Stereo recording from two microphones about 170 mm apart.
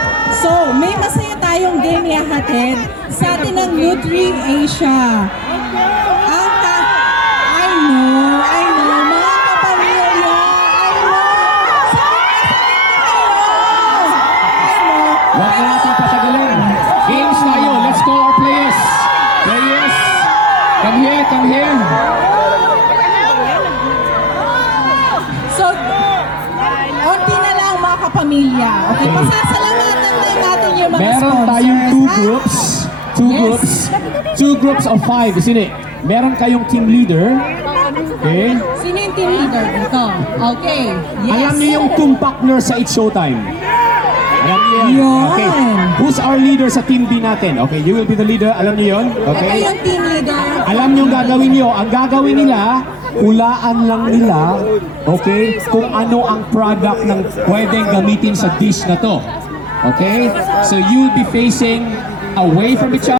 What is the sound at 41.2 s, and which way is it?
Speech, 25° right (ahead or behind).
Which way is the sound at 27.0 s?
25° right (ahead or behind).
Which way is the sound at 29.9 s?
25° right (ahead or behind).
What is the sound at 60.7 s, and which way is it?
Speech, 30° right (ahead or behind).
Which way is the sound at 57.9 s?
20° right (ahead or behind).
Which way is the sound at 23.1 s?
50° left (ahead or behind).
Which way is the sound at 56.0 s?
15° right (ahead or behind).